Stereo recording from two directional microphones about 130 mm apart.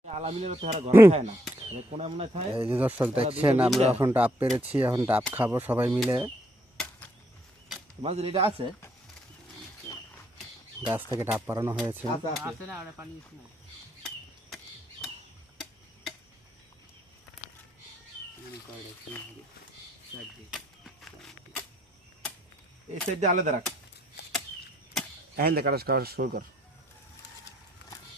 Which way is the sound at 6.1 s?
30° right (ahead or behind).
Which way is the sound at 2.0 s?
50° right (ahead or behind).